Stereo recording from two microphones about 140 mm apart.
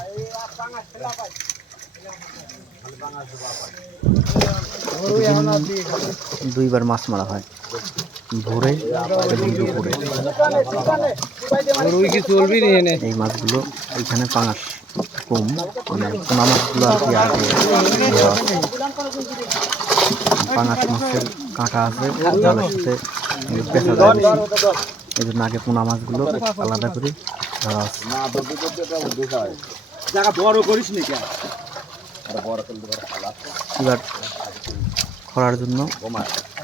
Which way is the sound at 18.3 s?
Centre (ahead or behind).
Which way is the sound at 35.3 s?
Centre (ahead or behind).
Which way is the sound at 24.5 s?
Centre (ahead or behind).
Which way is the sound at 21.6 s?
5° right (ahead or behind).